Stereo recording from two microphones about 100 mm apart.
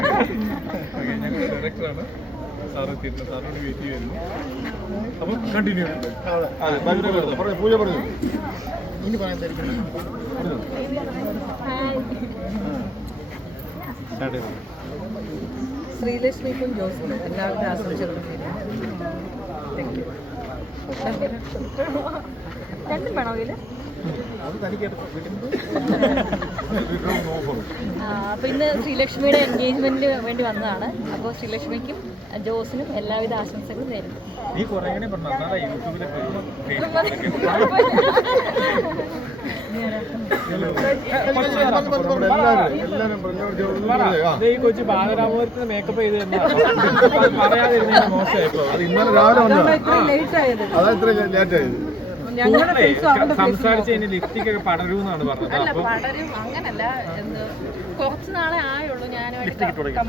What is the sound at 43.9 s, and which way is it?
Speech, 55° right (ahead or behind).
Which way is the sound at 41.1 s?
45° right (ahead or behind).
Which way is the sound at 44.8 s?
70° right (ahead or behind).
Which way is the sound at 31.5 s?
55° right (ahead or behind).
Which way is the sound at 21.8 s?
25° right (ahead or behind).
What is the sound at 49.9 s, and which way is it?
Speech, 55° right (ahead or behind).